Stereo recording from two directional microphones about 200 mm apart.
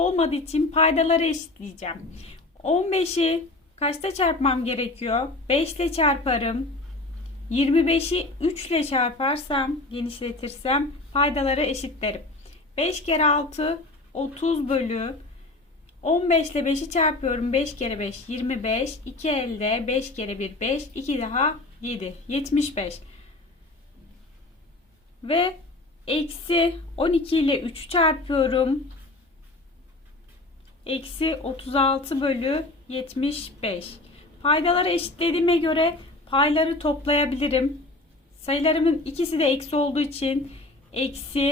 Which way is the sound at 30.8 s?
25° left (ahead or behind).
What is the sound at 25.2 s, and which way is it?
A woman's voice, 25° left (ahead or behind).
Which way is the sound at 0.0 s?
30° left (ahead or behind).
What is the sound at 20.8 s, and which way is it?
A woman's voice, 35° left (ahead or behind).